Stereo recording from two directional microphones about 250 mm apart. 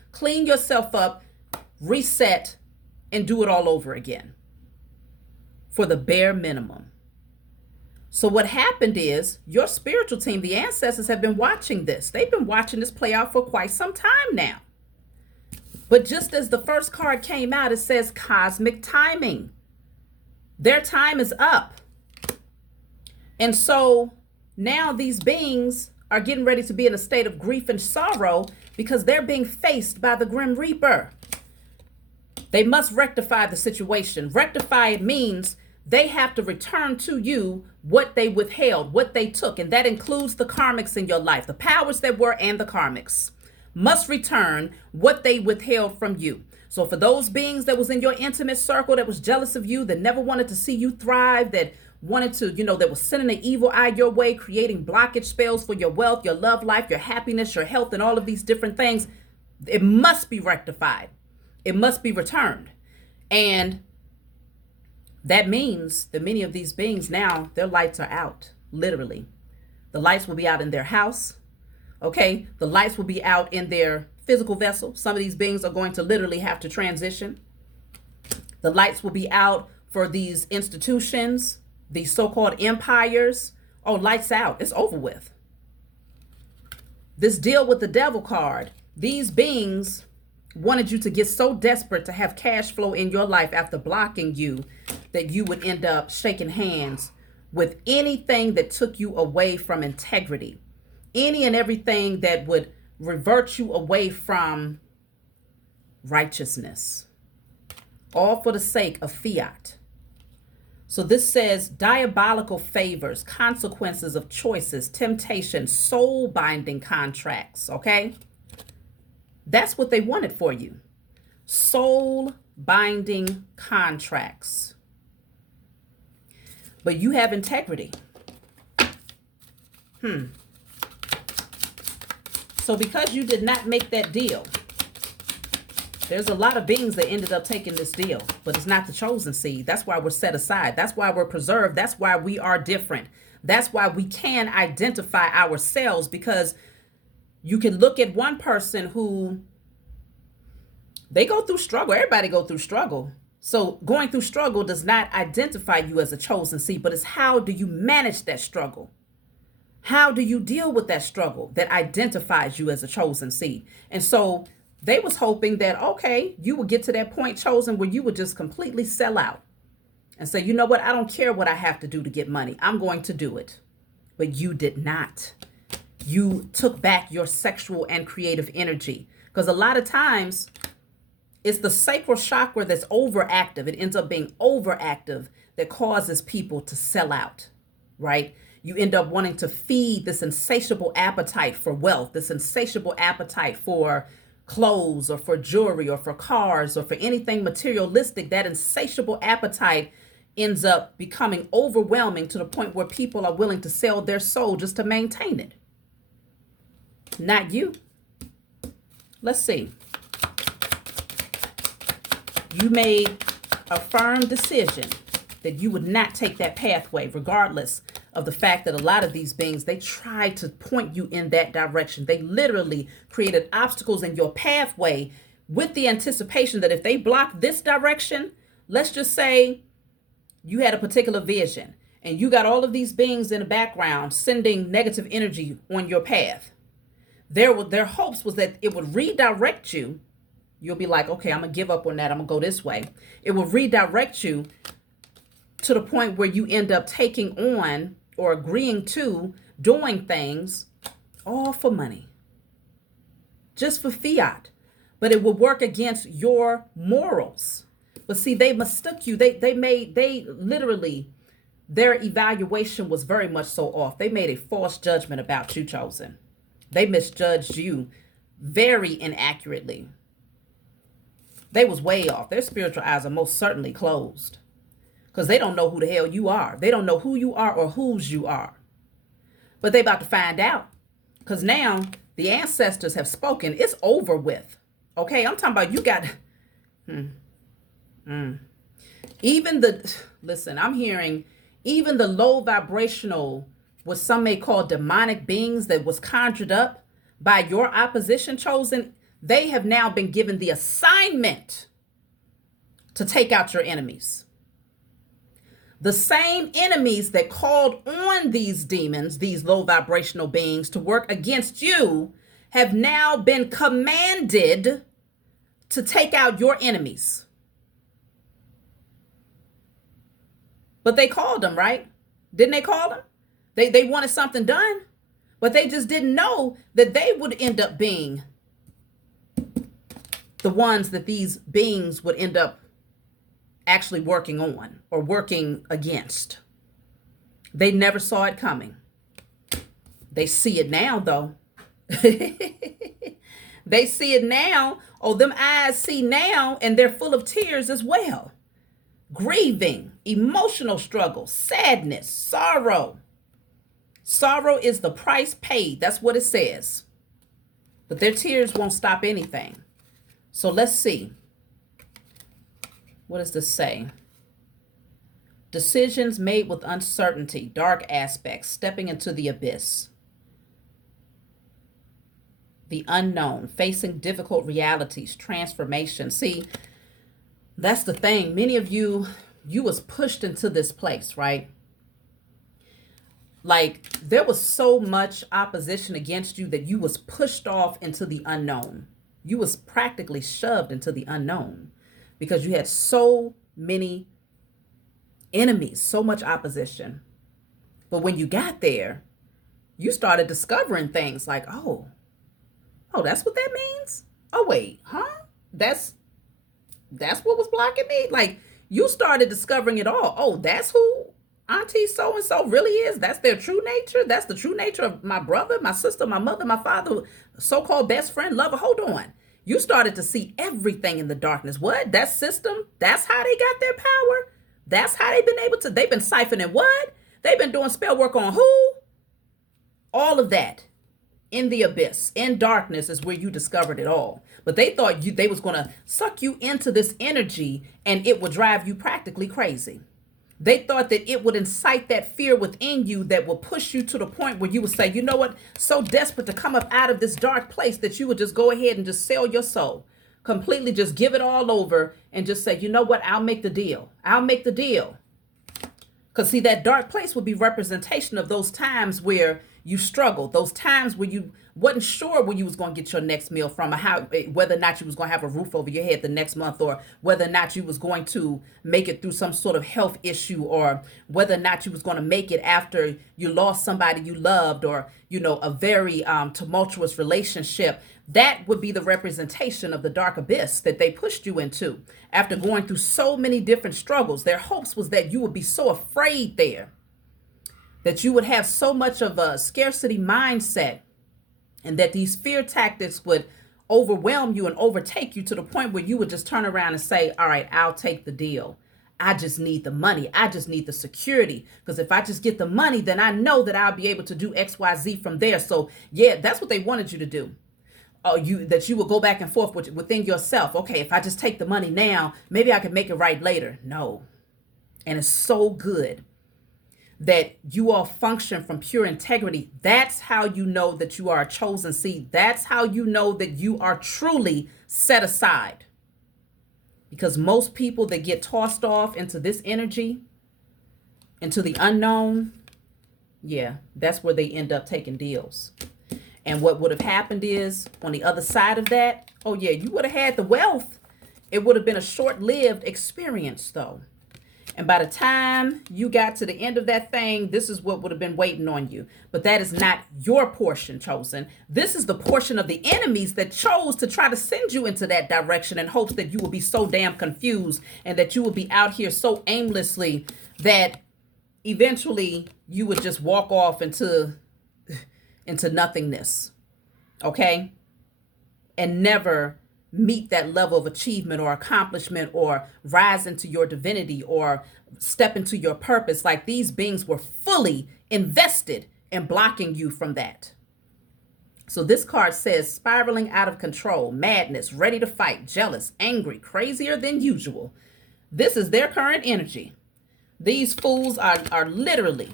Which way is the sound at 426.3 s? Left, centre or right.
Centre.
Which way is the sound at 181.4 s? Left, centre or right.
Centre.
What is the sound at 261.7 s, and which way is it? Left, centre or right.
Speech, centre.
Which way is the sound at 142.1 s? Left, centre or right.
Centre.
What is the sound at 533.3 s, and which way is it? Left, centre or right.
Speech, centre.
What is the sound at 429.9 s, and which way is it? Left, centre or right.
Speech, centre.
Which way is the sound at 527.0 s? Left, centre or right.
Centre.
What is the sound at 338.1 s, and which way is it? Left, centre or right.
Speech, centre.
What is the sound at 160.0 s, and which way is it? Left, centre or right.
Speech, centre.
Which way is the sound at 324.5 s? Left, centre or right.
Centre.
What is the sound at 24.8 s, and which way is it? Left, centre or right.
Speech, centre.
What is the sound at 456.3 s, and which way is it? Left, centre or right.
Speech, centre.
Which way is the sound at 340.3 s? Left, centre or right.
Centre.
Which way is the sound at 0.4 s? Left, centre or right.
Centre.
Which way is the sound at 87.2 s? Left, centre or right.
Centre.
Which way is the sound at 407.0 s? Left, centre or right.
Centre.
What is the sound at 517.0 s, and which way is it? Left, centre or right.
Speech, centre.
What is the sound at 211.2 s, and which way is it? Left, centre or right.
Chopping, right.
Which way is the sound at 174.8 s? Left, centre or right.
Centre.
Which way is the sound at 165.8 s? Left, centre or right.
Centre.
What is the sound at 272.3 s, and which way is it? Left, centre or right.
Speech, centre.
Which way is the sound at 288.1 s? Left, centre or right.
Centre.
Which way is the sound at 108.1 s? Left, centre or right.
Centre.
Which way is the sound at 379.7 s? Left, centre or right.
Centre.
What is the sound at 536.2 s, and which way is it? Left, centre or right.
Speech, centre.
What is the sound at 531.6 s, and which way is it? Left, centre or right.
Speech, centre.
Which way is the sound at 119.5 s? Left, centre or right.
Centre.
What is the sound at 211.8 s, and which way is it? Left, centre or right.
Chopping, centre.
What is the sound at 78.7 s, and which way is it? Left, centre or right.
A woman's voice, centre.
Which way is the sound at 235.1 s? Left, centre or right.
Centre.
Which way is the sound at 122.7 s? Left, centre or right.
Centre.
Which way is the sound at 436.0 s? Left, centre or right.
Centre.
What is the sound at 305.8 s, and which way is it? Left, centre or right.
A woman's voice, centre.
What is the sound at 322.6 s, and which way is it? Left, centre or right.
Speech, centre.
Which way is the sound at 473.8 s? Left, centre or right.
Centre.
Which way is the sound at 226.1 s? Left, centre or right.
Centre.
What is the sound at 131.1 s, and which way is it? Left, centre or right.
Chopping, right.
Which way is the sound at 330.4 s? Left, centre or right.
Centre.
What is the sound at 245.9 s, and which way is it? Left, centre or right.
A woman's voice, centre.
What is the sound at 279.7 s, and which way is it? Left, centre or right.
Speech, centre.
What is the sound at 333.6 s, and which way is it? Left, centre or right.
Speech, centre.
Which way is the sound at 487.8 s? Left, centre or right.
Centre.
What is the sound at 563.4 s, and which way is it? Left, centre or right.
Speech, centre.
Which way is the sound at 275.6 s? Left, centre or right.
Centre.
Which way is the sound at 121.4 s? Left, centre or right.
Centre.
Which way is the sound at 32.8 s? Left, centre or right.
Centre.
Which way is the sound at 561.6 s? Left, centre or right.
Centre.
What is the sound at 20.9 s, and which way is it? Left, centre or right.
A woman's voice, centre.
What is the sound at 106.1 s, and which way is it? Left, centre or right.
Speech, centre.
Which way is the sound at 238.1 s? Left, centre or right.
Centre.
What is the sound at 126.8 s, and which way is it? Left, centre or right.
Speech, centre.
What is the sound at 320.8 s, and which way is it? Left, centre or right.
Speech, centre.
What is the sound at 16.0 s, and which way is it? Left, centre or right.
A woman's voice, centre.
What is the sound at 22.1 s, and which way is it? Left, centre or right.
Scissors, right.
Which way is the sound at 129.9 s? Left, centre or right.
Centre.